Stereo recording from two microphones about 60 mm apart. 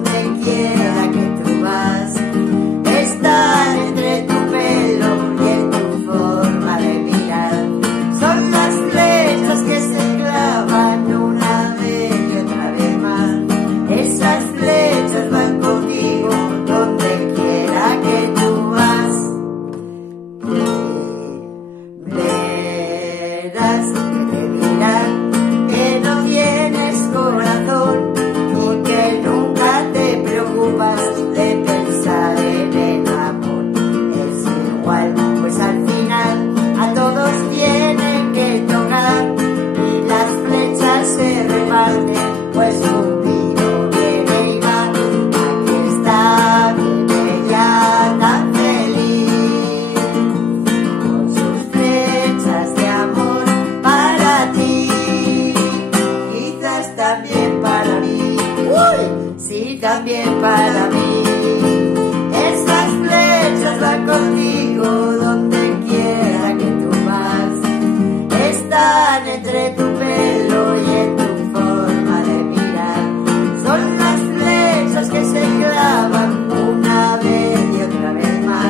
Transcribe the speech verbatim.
Donde quiera que tú vas, están entre tu pelo y en tu forma de mirar. Son las flechas que se clavan una vez y otra vez más. Esas flechas van contigo donde quiera que tú vas. Verás que te dirán que no tienes corazón y que nunca te preocupas de pensar en el amor. Es igual, pues al final a todos tienen que tocar y las flechas se reparten, pues un tiro viene y va. Aquí está mi bella tan feliz, con sus flechas de amor para ti, quizás también para mí. ¡Uy! Sí, también para mí. Esas flechas van contigo donde quiera que tú vas. Están entre tu pelo y en tu forma de mirar. Son las flechas que se clavan una vez y otra vez más.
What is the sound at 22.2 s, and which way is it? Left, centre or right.
Music, right.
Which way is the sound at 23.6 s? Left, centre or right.
Right.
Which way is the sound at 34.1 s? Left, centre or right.
Right.